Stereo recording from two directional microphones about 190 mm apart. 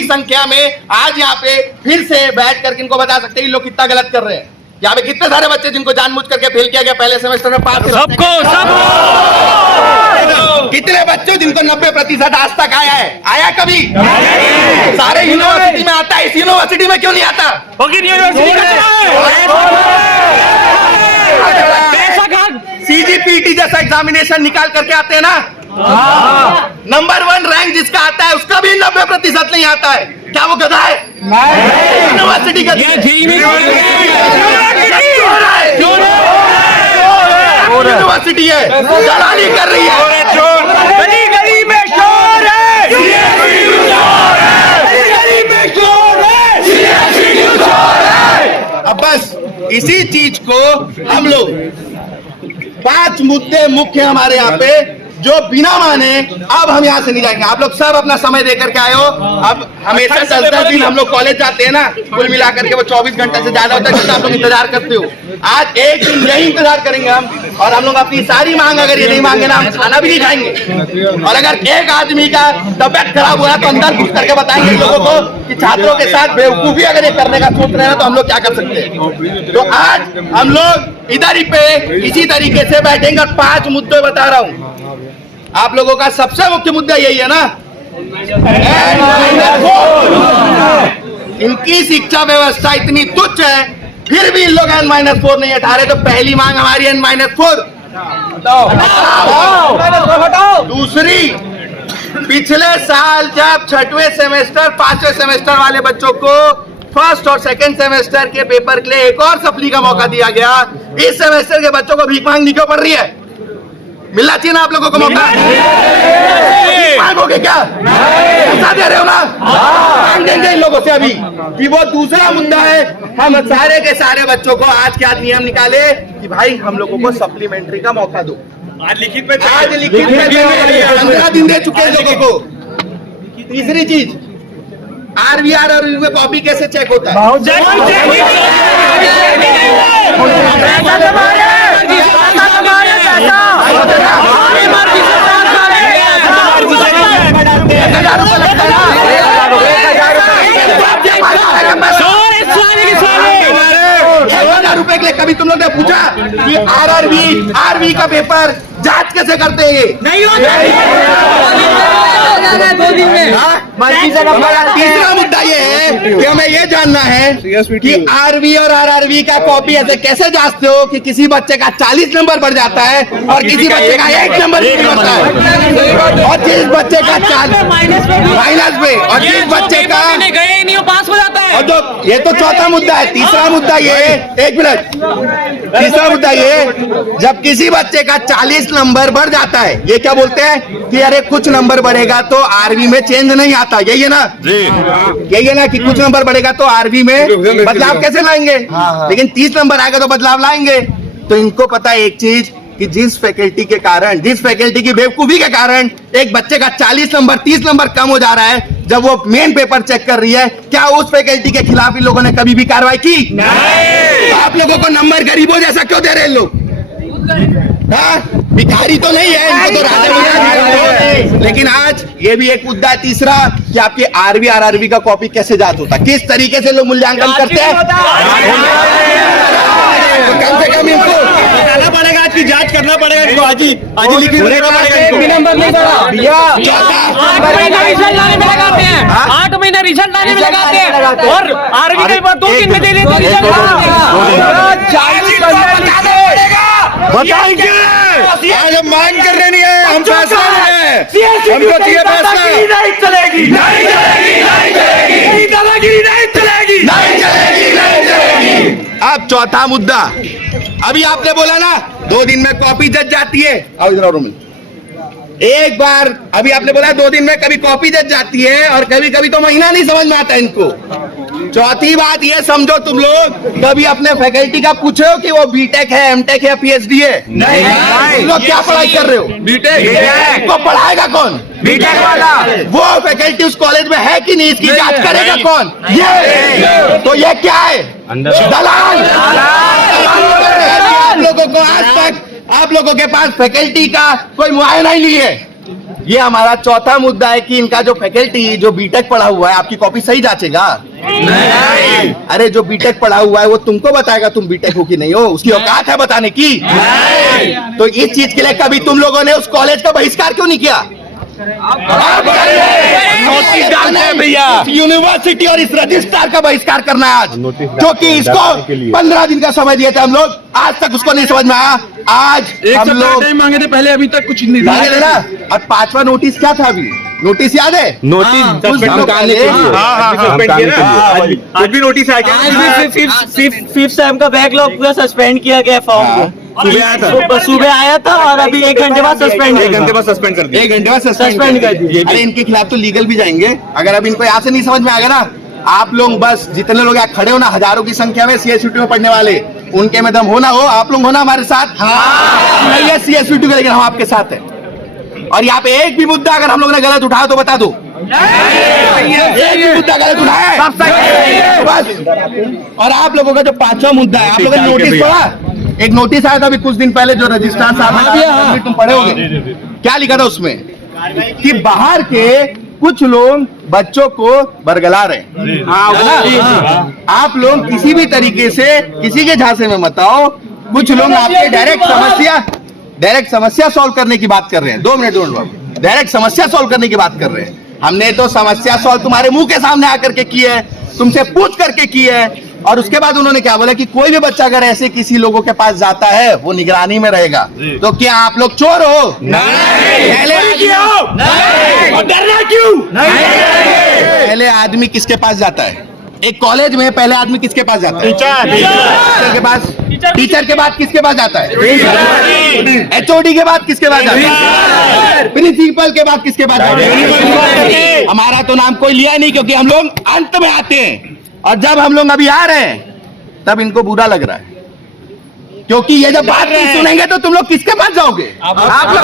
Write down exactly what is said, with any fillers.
संख्या में आज यहाँ पे फिर से बैठ करके इनको बता सकते हैं लोग कितना गलत कर रहे हैं। यहाँ पे कितने सारे बच्चे जिनको जानबूझ करके फेल किया गया पहले सेमेस्टर में पास, सबको सबको कितने बच्चों जिनको नब्बे प्रतिशत आज तक आया है, आया कभी? सारे यूनिवर्सिटी में आता है, इस यूनिवर्सिटी में क्यों नहीं आता? सीजीपीटी जैसा एग्जामिनेशन निकाल करके आते हैं ना, नंबर वन रैंक जिसका आता है उसका भी नब्बे प्रतिशत नहीं आता है, क्या वो गधा है? यूनिवर्सिटी का यूनिवर्सिटी है, दलाली कर रही है, गली गली में शोर है, गली में शोर है। अब बस इसी चीज को हम लोग पांच मुद्दे मुख्य हमारे यहाँ पे जो बिना माने अब हम यहाँ से नहीं जाएंगे। आप लोग सब अपना समय देकर के आए हो। अब हमेशा दस दस दिन हम लोग कॉलेज जाते हैं ना, कुल मिलाकर के वो चौबीस घंटे से ज्यादा होता है जितना आप लोग इंतजार करते हो। आज एक दिन यही इंतजार करेंगे हम, और हम लोग अपनी सारी मांग अगर ये नहीं मांगे ना हम खाना भी नहीं खाएंगे। और अगर एक आदमी का तबियत खराब हुआ तो अंदर घुस करके बताएंगे लोगों को कि छात्रों के साथ बेवकूफी अगर ये करने का सोच रहे हैं तो हम लोग क्या कर सकते हैं। तो आज हम लोग इधर ही पे इसी तरीके से बैठेंगे और पांच मुद्दे बता रहा हूँ। आप लोगों का सबसे मुख्य मुद्दा यही है ना, इनकी शिक्षा व्यवस्था इतनी तुच्छ है फिर भी इन लोग एन माइनस फोर नहीं हटा रहे। तो पहली मांग हमारी एन माइनस फोर हटाओ। दूसरी, पिछले साल जब छठवें सेमेस्टर पांचवें सेमेस्टर वाले बच्चों को फर्स्ट और सेकंड सेमेस्टर के पेपर के लिए एक और सप्ली का मौका दिया गया, इस सेमेस्टर के बच्चों को भीख मांगनी क्यों पड़ रही है? मिलना चाहिए ना आप लोगों को मौका? मांगोगे क्या? पैसा दे रहे हो ना, मांग देंगे इन लोगों से अभी कि वो दूसरा मुद्दा है। हम सारे के सारे बच्चों को आज क्या नियम निकाले कि भाई हम लोगों को सप्लीमेंट्री का मौका दो। आज लिखित में आज लिखित में पंद्रह दिन दे चुके हैं लोगों को। तीसरी चीज, आरवीआर और रिव्यू कॉपी कैसे चेक होता है? रुपए के लिए कभी तुम लोग ने पूछा कि आरआरबी आरवी का पेपर जांच कैसे करते हैं? नहीं तीसरा मुद्दा ये है कि हमें ये जानना है कि आरवी और आरआरबी का कॉपी ऐसे कैसे जांचते हो कि किसी बच्चे का चालीस नंबर बढ़ जाता है और किसी बच्चे का एक नंबर नहीं बढ़ता है, और जिस बच्चे का चालीस माइनस पे और जिस बच्चे का गए नहीं पास हो जाता है। और तो ये तो चौथा मुद्दा है। तीसरा मुद्दा ये, एक मिनट, तीसरा मुद्दा ये, जब किसी बच्चे का चालीस नंबर बढ़ जाता है, ये क्या बोलते हैं कि अरे कुछ नंबर बढ़ेगा तो आरवी में चेंज नहीं आता, यही है ना? यही है ना कि कुछ नंबर बढ़ेगा तो आरवी में बदलाव कैसे लाएंगे? लेकिन तीस नंबर आएगा तो बदलाव लाएंगे। तो इनको पता है एक चीज कि जिस फैकल्टी के कारण, जिस फैकल्टी की बेवकूफी के कारण एक बच्चे का चालीस नंबर तीस नंबर कम हो जा रहा है, जब वो मेन पेपर चेक कर रही है, क्या उस फैकल्टी के खिलाफ इन लोगों ने कभी भी कार्रवाई की? नहीं। आप लोगों को नंबर गरीबों जैसा क्यों दे रहे हैं लोग? भिखारी तो नहीं है, इनको तो राजा, लेकिन आज ये भी एक मुद्दा है तीसरा कि आपके आरबी आरआरबी का कॉपी कैसे जांच होता, किस तरीके से लोग मूल्यांकन करते हैं, तो कम से कम इनको बताना पड़ेगा, आज की जांच करना पड़ेगा इनको, आज ही आज ही लिखित पड़ेगा आठ महीने रिजल्ट लाने में लगाते हैं और आरबी के बाद दो दिन में दे देते बताएंगे। आज हम मांग कर रहे नहीं है, हम फैसला ले रहे हैं, हमको चाहिए फैसला। नहीं चलेगी, नहीं चलेगी, नहीं चलेगी, दादागिरी नहीं चलेगी, नहीं चलेगी, नहीं चलेगी। अब चौथा मुद्दा, अभी आपने बोला ना दो दिन में कॉपी जज जाती है, आओ इधर रूम में एक बार, अभी आपने बोला दो दिन में कभी कॉपी जज जाती है और कभी कभी तो महीना नहीं समझ में आता इनको। चौथी बात ये समझो, तुम लोग कभी अपने फैकल्टी का पूछे हो कि वो बीटेक है, एमटेक है, पीएचडी है? नहीं, तुम लोग क्या पढ़ाई कर रहे हो? बीटेक। को पढ़ाएगा कौन? बीटेक वाला। वो फैकल्टी उस कॉलेज में है कि नहीं, इसकी जांच करेगा कौन? ये। तो ये क्या है? दलाल। आप लोगों को आज तक आप लोगों के पास फैकल्टी का कोई मुआयना ही नहीं है। ये हमारा चौथा मुद्दा है कि इनका जो फैकल्टी जो बीटेक पढ़ा हुआ है आपकी कॉपी सही जांचेगा? नहीं। अरे जो बीटेक पढ़ा हुआ है वो तुमको बताएगा तुम बीटेक हो कि नहीं हो, उसकी औकात है बताने की? नहीं। तो इस चीज के लिए कभी तुम लोगों ने उस कॉलेज का बहिष्कार क्यों नहीं किया? भैया यूनिवर्सिटी और इस रजिस्ट्रार का बहिष्कार करना है आज, क्योंकि इसको पंद्रह दिन का समय दिए थे हम लोग, आज तक उसको नहीं समझ में आया। आज हम लोग मांगे थे पहले, अभी तक कुछ नहीं मांगे ना। और पांचवा नोटिस क्या था? अभी नोटिस याद है? नोटिस आज भी नोटिस आ गया, फिफ्थ सेम का बैकलॉग पूरा सस्पेंड किया गया फॉर्म को। सुबह सुबह आया था और अभी एक घंटे बाद सस्पेंड एक घंटे बाद सस्पेंड कर दिया एक घंटे बाद सस्पेंड कर दिया। अरे इनके खिलाफ तो लीगल भी जाएंगे अगर अब इनको यहाँ से नहीं समझ में आएगा ना। आप लोग बस जितने लोग यहाँ खड़े हो ना, हजारों की संख्या में सीएसयूटी में पढ़ने वाले, उनके में दम होना हो, आप लोग होना हमारे साथ। हाँ। नहीं है सीएसयूटी में, लेकिन हम आपके साथ हैं। और यहाँ पे एक भी मुद्दा अगर हम लोग ने गलत उठाया तो बता दो, एक भी मुद्दा गलत उठाया बस। और आप लोगों का जो पांचवा मुद्दा है, आप लोगों ने नोटिस पढ़ा? एक नोटिस आया था अभी कुछ दिन पहले जो रजिस्ट्रार साहब ने, तुम पढ़े होगे, क्या लिखा था उसमें? कि बाहर के कुछ लोग बच्चों को बरगला रहे। आप लोग किसी भी तरीके से किसी के झांसे में मत आओ। कुछ लोग आपके डायरेक्ट समस्या डायरेक्ट समस्या सॉल्व करने की बात कर रहे हैं। दो मिनट दो मिनट डायरेक्ट समस्या सॉल्व करने की बात कर रहे हैं। हमने तो समस्या सॉल्व तुम्हारे मुंह के सामने आकर के की है, तुमसे पूछ करके की है। और उसके बाद उन्होंने क्या बोला कि कोई भी बच्चा अगर ऐसे किसी लोगों के पास जाता है वो निगरानी में रहेगा। तो क्या आप लोग चोर हो? नहीं। नहीं। डरना क्यों? नहीं। पहले आदमी किसके पास जाता है? एक कॉलेज में पहले आदमी किसके पास जाता है? टीचर। टीचर के पास। टीचर के बाद किसके पास जाता है? एचओडी के बाद किसके पास जाता है? प्रिंसिपल के बाद किसके पास जाता है? हमारा तो नाम कोई लिया नहीं, क्योंकि हम लोग अंत में आते हैं। और जब हम लोग अभी आ रहे हैं तब इनको बुरा लग रहा है, क्योंकि ये जब बात नहीं सुनेंगे तो तुम लोग किसके पास जाओगे? आप लोग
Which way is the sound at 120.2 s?
35° left (ahead or behind).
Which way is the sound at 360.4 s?
10° right (ahead or behind).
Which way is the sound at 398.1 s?
15° left (ahead or behind).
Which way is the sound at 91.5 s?
30° left (ahead or behind).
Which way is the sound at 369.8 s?
Centre (ahead or behind).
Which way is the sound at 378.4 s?
10° left (ahead or behind).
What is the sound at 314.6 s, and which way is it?
Speech, 30° right (ahead or behind).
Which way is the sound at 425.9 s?
35° left (ahead or behind).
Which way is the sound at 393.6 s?
45° left (ahead or behind).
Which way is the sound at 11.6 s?
30° left (ahead or behind).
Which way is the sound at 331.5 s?
10° left (ahead or behind).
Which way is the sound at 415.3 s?
30° right (ahead or behind).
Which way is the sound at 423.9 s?
5° left (ahead or behind).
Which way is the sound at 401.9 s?
40° right (ahead or behind).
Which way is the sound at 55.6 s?
15° left (ahead or behind).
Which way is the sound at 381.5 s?
10° left (ahead or behind).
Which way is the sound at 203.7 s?
5° right (ahead or behind).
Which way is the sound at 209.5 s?
10° left (ahead or behind).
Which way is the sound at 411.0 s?
25° left (ahead or behind).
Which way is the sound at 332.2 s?
55° left (ahead or behind).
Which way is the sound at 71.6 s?
Centre (ahead or behind).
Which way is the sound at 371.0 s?
50° left (ahead or behind).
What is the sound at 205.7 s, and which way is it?
A man's voice, centre (ahead or behind).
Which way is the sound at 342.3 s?
40° right (ahead or behind).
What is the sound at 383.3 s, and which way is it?
Speech, 20° left (ahead or behind).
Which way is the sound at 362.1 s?
40° right (ahead or behind).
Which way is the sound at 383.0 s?
Centre (ahead or behind).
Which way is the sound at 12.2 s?
10° left (ahead or behind).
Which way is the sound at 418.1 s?
35° right (ahead or behind).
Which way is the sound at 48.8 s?
45° left (ahead or behind).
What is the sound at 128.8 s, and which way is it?
A man's voice, 55° right (ahead or behind).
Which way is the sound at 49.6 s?
55° left (ahead or behind).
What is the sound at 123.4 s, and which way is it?
A man's voice, 50° left (ahead or behind).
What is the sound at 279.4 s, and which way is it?
A man's voice, 50° right (ahead or behind).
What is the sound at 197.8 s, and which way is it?
A man's voice, 10° left (ahead or behind).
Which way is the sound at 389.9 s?
5° left (ahead or behind).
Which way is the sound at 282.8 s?
15° left (ahead or behind).